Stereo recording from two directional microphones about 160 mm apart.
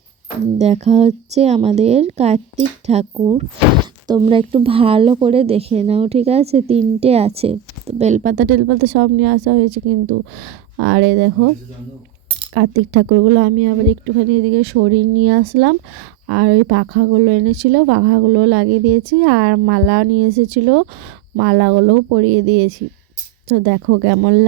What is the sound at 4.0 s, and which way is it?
A woman's voice, 30° right (ahead or behind).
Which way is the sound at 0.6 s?
40° right (ahead or behind).